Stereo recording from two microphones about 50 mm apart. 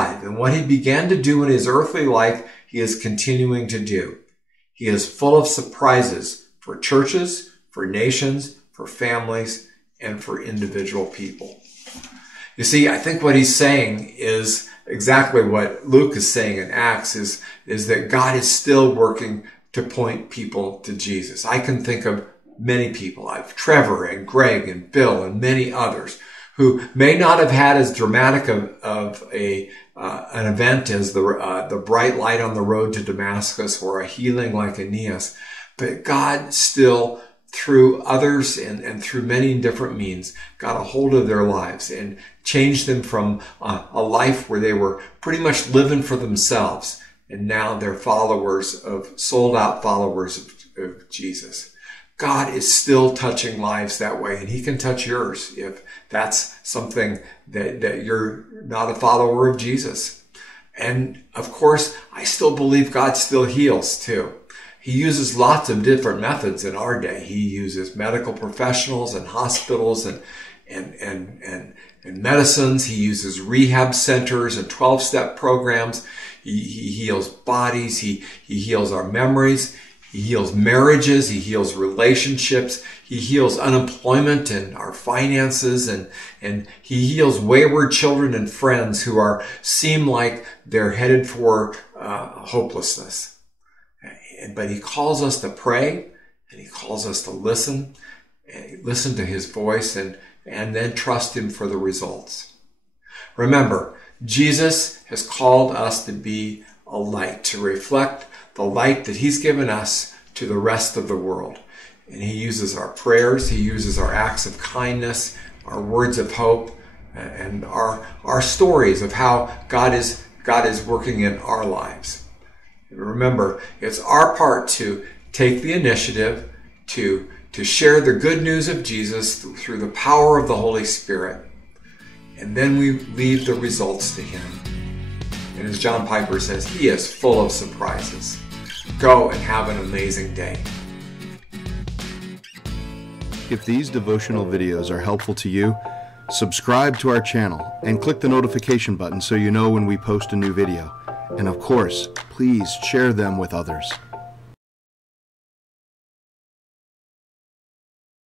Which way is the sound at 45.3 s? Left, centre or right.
Centre.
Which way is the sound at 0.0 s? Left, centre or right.
Centre.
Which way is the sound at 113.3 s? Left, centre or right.
Centre.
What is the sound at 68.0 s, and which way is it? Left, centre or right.
Speech, centre.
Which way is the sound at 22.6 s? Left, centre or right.
Centre.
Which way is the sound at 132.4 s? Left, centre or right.
Centre.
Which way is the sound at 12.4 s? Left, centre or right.
Centre.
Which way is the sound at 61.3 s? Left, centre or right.
Centre.